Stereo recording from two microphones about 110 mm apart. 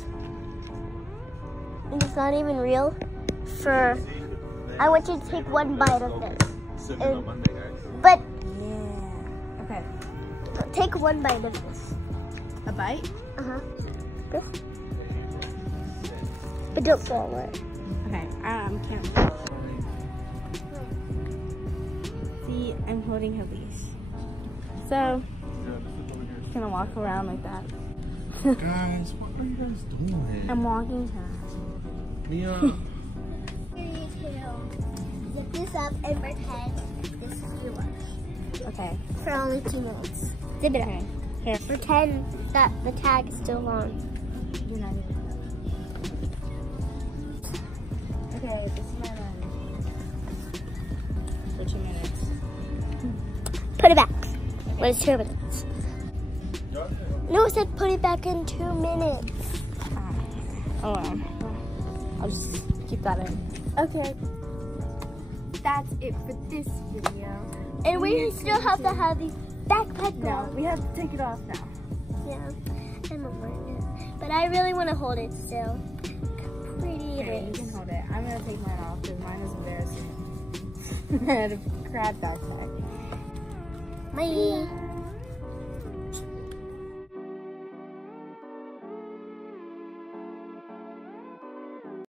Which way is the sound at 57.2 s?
5° right (ahead or behind).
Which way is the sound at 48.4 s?
30° left (ahead or behind).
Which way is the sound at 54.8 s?
5° right (ahead or behind).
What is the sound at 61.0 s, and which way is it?
Speech, centre (ahead or behind).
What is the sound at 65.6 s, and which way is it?
Music, 5° right (ahead or behind).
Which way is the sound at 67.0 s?
Centre (ahead or behind).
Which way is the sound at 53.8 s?
25° right (ahead or behind).